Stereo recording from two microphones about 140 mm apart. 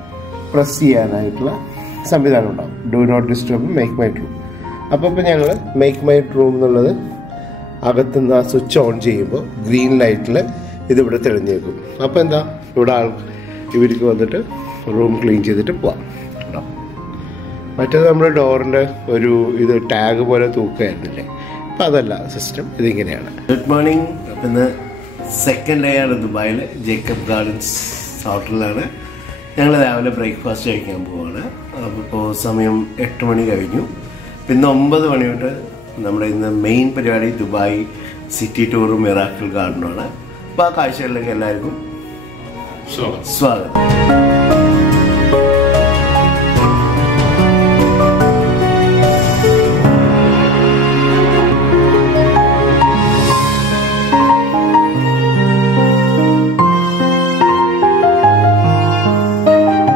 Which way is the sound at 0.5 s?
25° right (ahead or behind).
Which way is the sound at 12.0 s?
15° right (ahead or behind).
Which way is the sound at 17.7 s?
15° right (ahead or behind).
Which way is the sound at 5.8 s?
5° left (ahead or behind).